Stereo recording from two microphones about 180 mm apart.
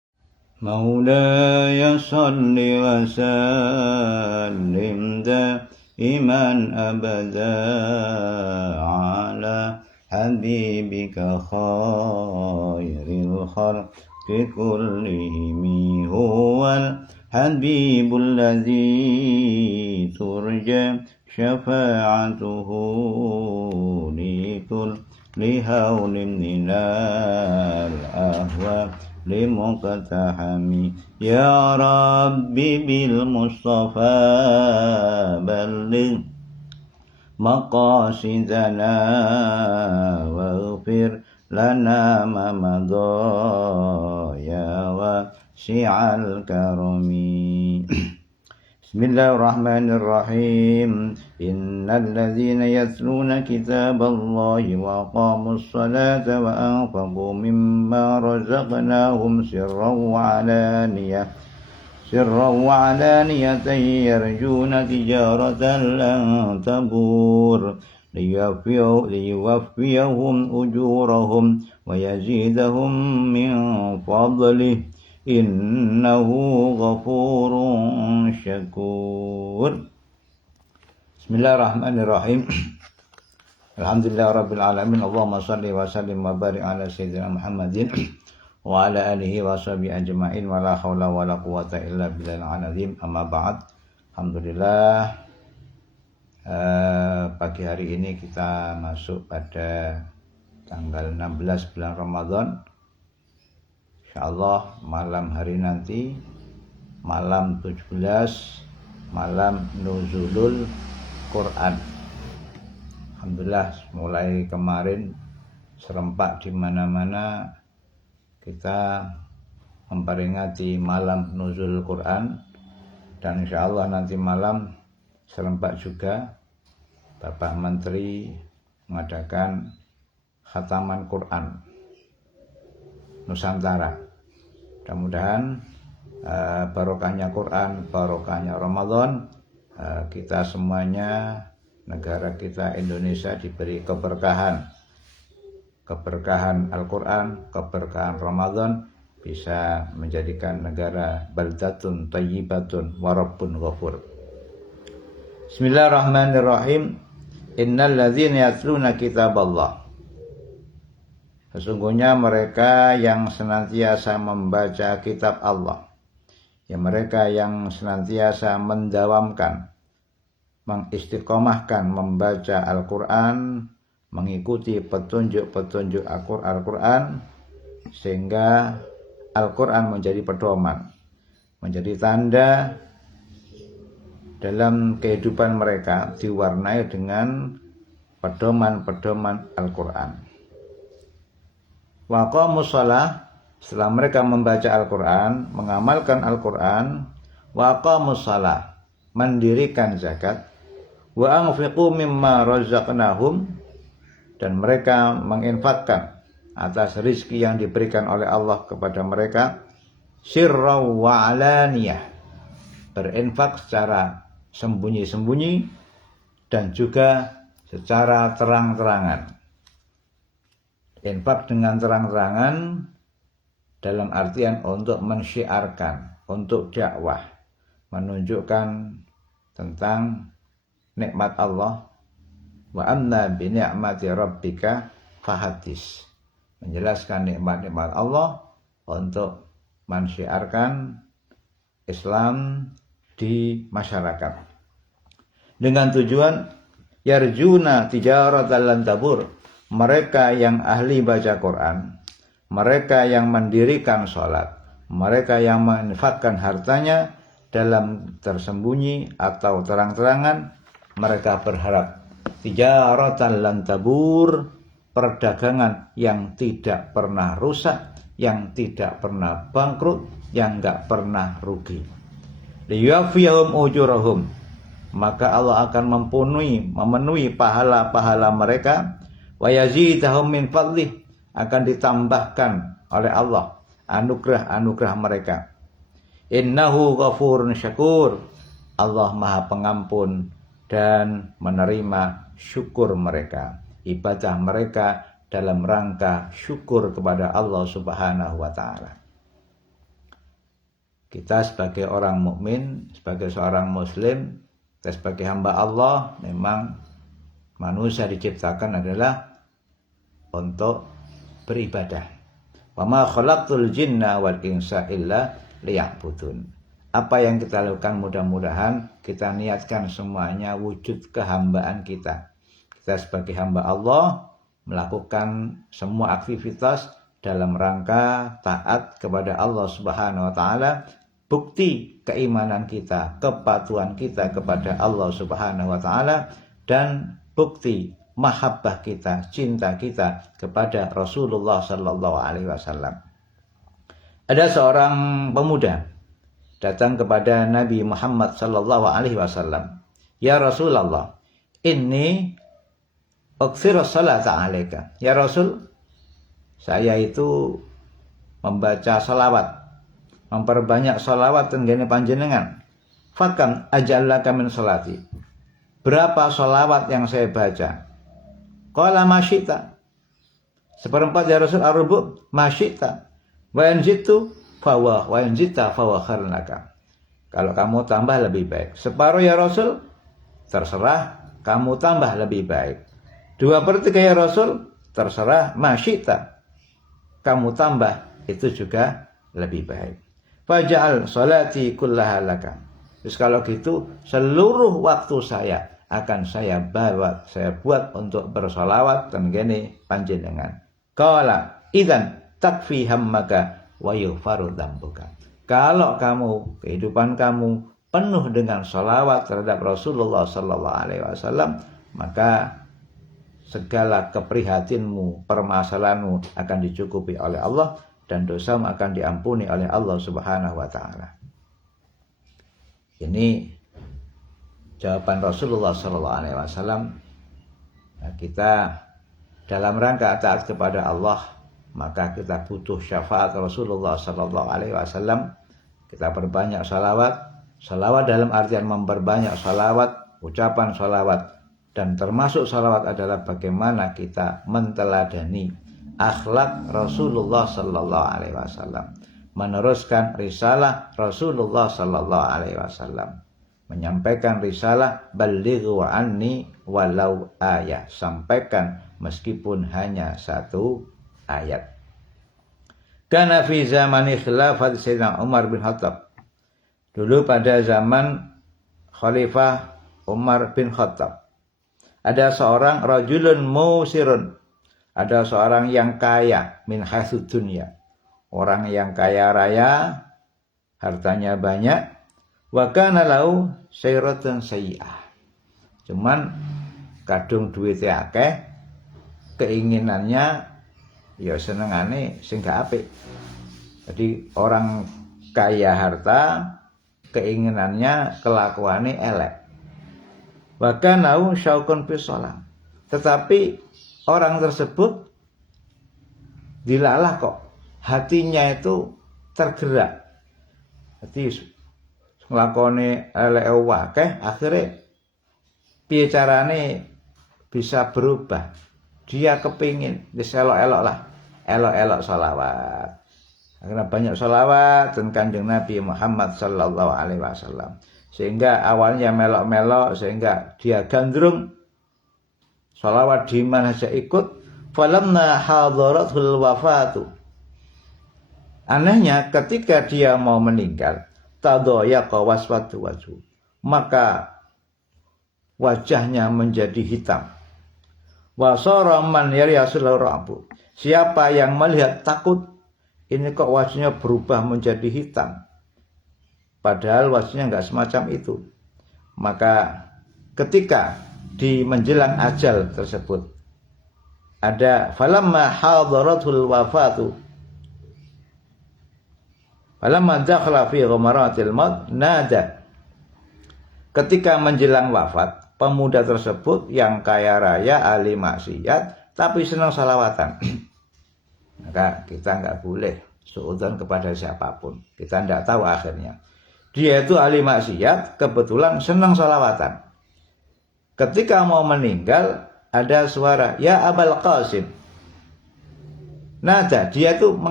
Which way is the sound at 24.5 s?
30° right (ahead or behind).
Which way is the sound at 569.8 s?
30° right (ahead or behind).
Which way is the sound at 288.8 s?
35° right (ahead or behind).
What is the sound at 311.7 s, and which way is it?
Speech, 30° right (ahead or behind).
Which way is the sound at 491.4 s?
30° right (ahead or behind).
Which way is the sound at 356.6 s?
30° right (ahead or behind).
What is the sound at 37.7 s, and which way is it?
Mantra, 30° right (ahead or behind).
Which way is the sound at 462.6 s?
30° right (ahead or behind).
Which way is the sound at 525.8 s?
30° right (ahead or behind).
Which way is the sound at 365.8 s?
30° right (ahead or behind).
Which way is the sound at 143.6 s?
30° right (ahead or behind).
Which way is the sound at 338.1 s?
30° right (ahead or behind).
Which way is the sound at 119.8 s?
30° right (ahead or behind).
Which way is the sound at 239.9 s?
30° right (ahead or behind).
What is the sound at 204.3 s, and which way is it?
Speech, 30° right (ahead or behind).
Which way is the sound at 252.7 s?
25° right (ahead or behind).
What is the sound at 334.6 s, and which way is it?
Speech, 30° right (ahead or behind).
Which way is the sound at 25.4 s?
30° right (ahead or behind).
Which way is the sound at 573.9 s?
30° right (ahead or behind).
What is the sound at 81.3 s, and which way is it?
Speech, 30° right (ahead or behind).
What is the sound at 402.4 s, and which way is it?
Speech, 30° right (ahead or behind).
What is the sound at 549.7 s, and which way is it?
A man's voice, 25° right (ahead or behind).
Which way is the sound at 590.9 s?
30° right (ahead or behind).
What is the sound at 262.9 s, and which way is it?
A man's voice, 30° right (ahead or behind).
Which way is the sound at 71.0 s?
30° right (ahead or behind).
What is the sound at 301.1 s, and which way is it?
Speech, 30° right (ahead or behind).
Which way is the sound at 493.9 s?
30° right (ahead or behind).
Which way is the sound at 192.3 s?
30° right (ahead or behind).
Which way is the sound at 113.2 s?
30° right (ahead or behind).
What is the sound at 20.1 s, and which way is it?
Mantra, 25° right (ahead or behind).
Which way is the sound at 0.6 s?
30° right (ahead or behind).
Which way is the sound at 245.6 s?
30° right (ahead or behind).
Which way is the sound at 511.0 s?
25° right (ahead or behind).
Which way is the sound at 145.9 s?
30° right (ahead or behind).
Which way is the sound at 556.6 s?
25° right (ahead or behind).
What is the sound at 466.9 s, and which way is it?
Speech, 25° right (ahead or behind).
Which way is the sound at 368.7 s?
30° right (ahead or behind).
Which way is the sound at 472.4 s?
30° right (ahead or behind).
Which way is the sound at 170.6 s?
25° right (ahead or behind).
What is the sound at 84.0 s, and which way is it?
Speech, 25° right (ahead or behind).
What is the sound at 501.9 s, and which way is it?
Speech, 25° right (ahead or behind).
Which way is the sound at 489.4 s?
30° right (ahead or behind).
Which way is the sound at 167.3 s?
30° right (ahead or behind).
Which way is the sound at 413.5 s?
30° right (ahead or behind).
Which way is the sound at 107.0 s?
35° right (ahead or behind).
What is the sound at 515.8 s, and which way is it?
Speech, 30° right (ahead or behind).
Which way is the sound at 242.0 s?
30° right (ahead or behind).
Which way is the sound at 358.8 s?
30° right (ahead or behind).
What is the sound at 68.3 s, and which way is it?
Speech, 30° right (ahead or behind).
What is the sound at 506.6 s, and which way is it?
Speech, 30° right (ahead or behind).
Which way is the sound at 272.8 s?
30° right (ahead or behind).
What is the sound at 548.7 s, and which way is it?
A man's voice, 25° right (ahead or behind).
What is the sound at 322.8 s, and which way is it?
Speech, 30° right (ahead or behind).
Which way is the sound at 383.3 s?
30° right (ahead or behind).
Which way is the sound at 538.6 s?
30° right (ahead or behind).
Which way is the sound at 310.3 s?
30° right (ahead or behind).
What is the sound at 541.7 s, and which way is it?
A man's voice, 25° right (ahead or behind).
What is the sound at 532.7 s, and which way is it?
A man's voice, 30° right (ahead or behind).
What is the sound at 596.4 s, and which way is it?
Speech, 30° right (ahead or behind).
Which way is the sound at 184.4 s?
25° right (ahead or behind).